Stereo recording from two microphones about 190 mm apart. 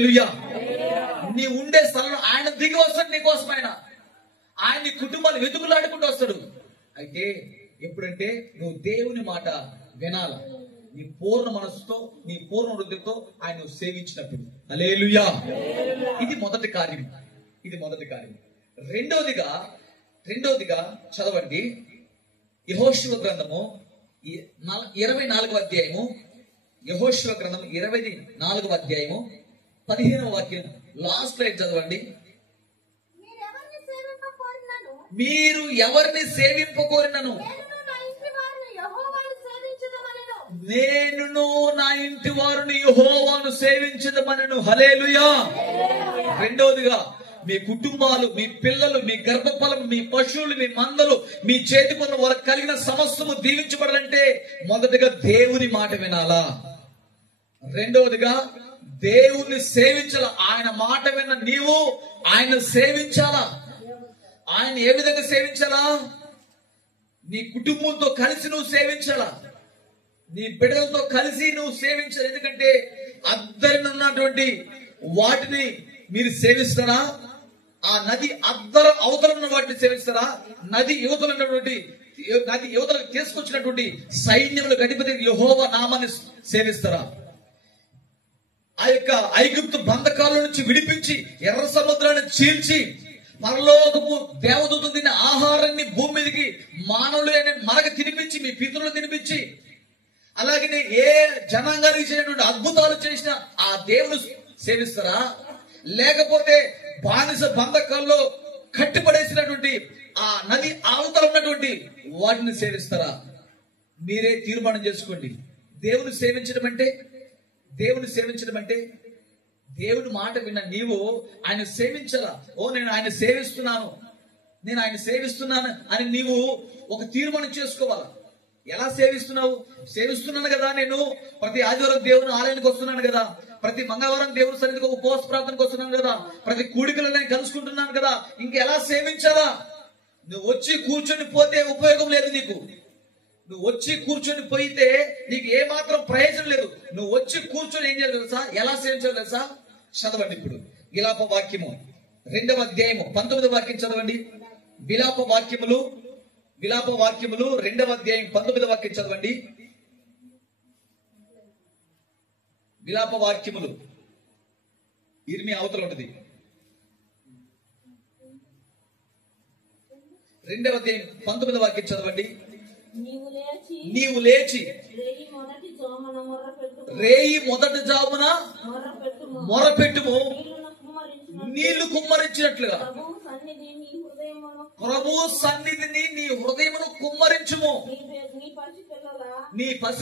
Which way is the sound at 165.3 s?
60° right (ahead or behind).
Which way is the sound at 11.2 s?
60° right (ahead or behind).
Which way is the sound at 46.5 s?
60° right (ahead or behind).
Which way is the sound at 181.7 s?
60° right (ahead or behind).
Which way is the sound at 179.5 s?
60° right (ahead or behind).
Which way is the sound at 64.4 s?
60° right (ahead or behind).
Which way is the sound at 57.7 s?
60° right (ahead or behind).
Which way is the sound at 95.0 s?
60° right (ahead or behind).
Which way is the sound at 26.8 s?
60° right (ahead or behind).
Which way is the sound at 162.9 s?
60° right (ahead or behind).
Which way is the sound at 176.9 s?
60° right (ahead or behind).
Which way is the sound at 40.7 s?
60° right (ahead or behind).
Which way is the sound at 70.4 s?
60° right (ahead or behind).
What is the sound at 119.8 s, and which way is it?
A man's voice, 60° right (ahead or behind).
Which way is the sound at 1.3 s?
60° right (ahead or behind).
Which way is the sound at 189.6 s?
60° right (ahead or behind).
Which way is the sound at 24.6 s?
60° right (ahead or behind).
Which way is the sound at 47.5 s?
60° right (ahead or behind).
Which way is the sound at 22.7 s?
60° right (ahead or behind).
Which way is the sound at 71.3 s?
55° right (ahead or behind).